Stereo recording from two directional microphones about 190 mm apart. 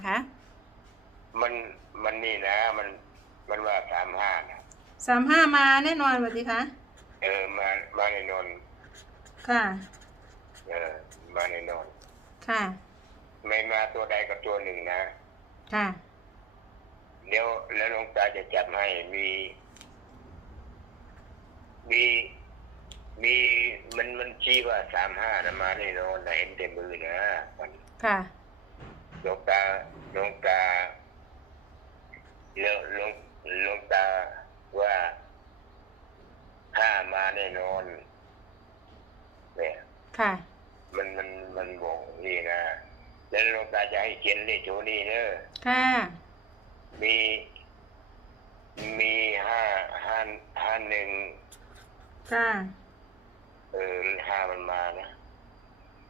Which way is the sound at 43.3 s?
55° right (ahead or behind).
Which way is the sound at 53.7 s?
55° right (ahead or behind).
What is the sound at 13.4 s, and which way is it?
Speech, 55° right (ahead or behind).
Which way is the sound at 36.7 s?
55° right (ahead or behind).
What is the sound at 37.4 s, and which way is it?
Radio, 55° right (ahead or behind).